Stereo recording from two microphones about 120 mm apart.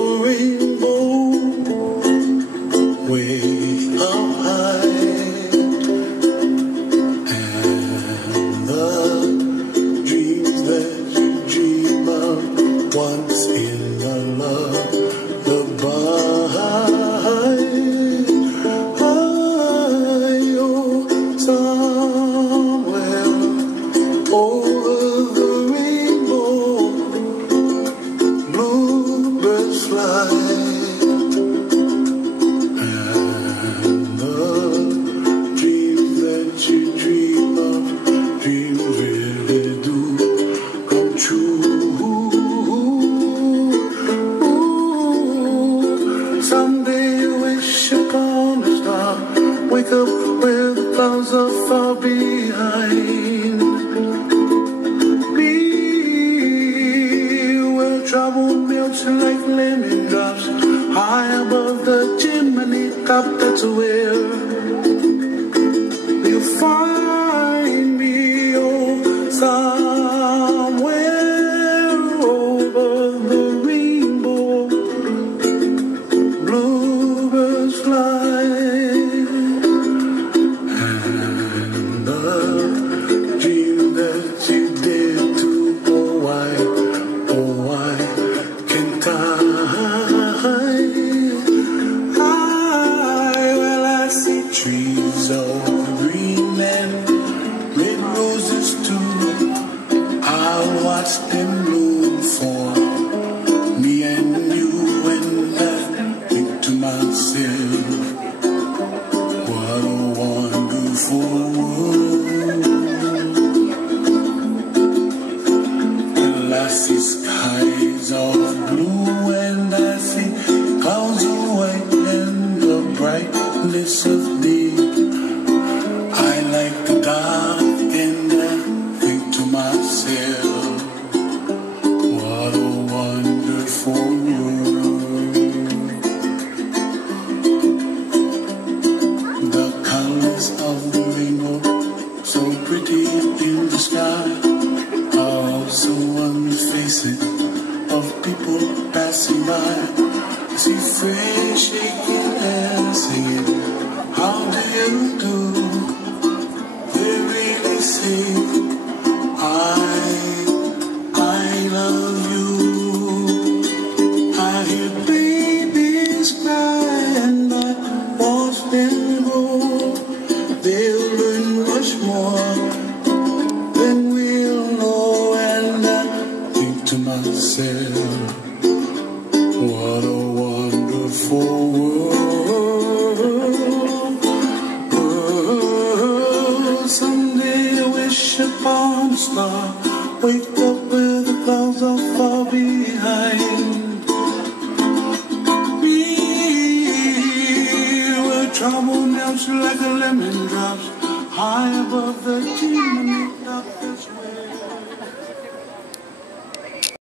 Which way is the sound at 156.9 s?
25° left (ahead or behind).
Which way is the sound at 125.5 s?
25° left (ahead or behind).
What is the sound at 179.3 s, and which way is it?
Music, 25° left (ahead or behind).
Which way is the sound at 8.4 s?
25° left (ahead or behind).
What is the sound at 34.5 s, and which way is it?
Music, 20° left (ahead or behind).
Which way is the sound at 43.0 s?
25° left (ahead or behind).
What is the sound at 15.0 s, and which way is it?
Music, 25° left (ahead or behind).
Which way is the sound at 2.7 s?
25° left (ahead or behind).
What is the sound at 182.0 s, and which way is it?
Music, 25° left (ahead or behind).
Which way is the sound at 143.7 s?
25° left (ahead or behind).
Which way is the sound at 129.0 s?
25° left (ahead or behind).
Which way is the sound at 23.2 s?
25° left (ahead or behind).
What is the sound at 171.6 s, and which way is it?
Music, 25° left (ahead or behind).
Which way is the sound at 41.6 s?
50° left (ahead or behind).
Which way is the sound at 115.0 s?
25° left (ahead or behind).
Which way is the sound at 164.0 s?
30° left (ahead or behind).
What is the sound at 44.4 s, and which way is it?
Music, 20° left (ahead or behind).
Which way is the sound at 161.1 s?
25° left (ahead or behind).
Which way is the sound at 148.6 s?
30° left (ahead or behind).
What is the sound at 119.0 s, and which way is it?
Music, 20° left (ahead or behind).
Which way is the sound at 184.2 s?
25° left (ahead or behind).